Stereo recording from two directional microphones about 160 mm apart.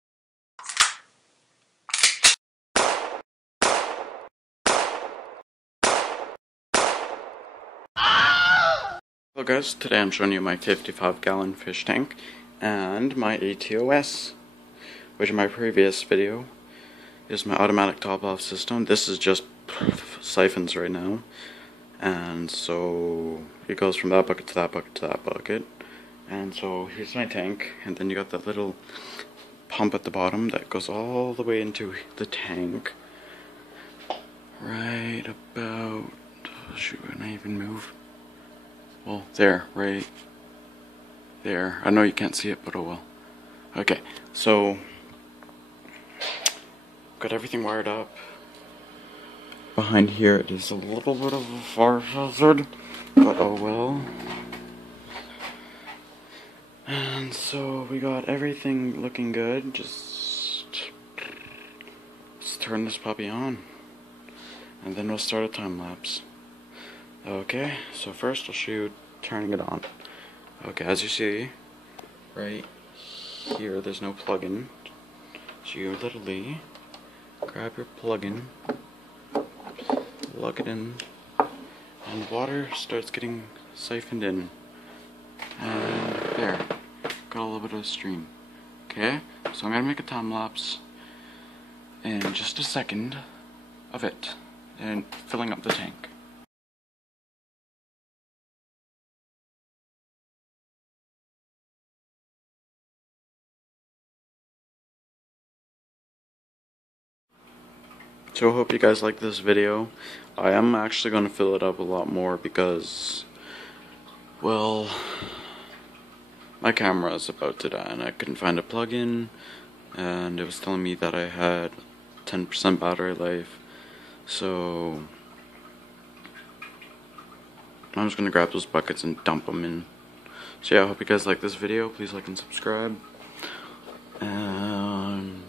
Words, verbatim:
Hello guys, today I'm showing you my fifty-five gallon fish tank and my A T O S, which in my previous video is my automatic top off system. This is just siphons right now, and so it goes from that bucket to that bucket to that bucket. And so here's my tank, and then you got that little pump at the bottom that goes all the way into the tank, right about, oh shoot, can I even move? Well, there, right there. I know you can't see it, but oh well. Okay, so got everything wired up. Behind here it is a little bit of a fire hazard, but oh well. And so we got everything looking good. Just let's turn this puppy on, and then we'll start a time lapse. Okay, so first I'll show you turning it on. Okay, as you see, right here there's no plug-in. So you literally grab your plug-in, plug it in, and water starts getting siphoned in. And there, got a little bit of a stream. Okay, so I'm gonna make a time lapse in just a second of it and filling up the tank. So I hope you guys like this video. I am actually going to fill it up a lot more because, well, my camera is about to die and I couldn't find a plug-in, and it was telling me that I had ten percent battery life. So I'm just going to grab those buckets and dump them in. So yeah, I hope you guys like this video. Please like and subscribe. And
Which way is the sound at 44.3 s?
20° right (ahead or behind).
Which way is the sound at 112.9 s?
5° right (ahead or behind).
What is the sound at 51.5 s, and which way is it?
Speech, centre (ahead or behind).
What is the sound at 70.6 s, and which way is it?
Speech, 5° right (ahead or behind).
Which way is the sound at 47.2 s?
Centre (ahead or behind).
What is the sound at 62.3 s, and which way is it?
Speech, 10° right (ahead or behind).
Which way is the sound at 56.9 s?
5° left (ahead or behind).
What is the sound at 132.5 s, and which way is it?
Speech, 20° right (ahead or behind).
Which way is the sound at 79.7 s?
Centre (ahead or behind).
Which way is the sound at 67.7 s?
5° left (ahead or behind).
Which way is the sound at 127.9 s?
Centre (ahead or behind).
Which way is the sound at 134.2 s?
15° left (ahead or behind).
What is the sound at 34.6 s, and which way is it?
Speech, centre (ahead or behind).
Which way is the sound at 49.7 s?
20° left (ahead or behind).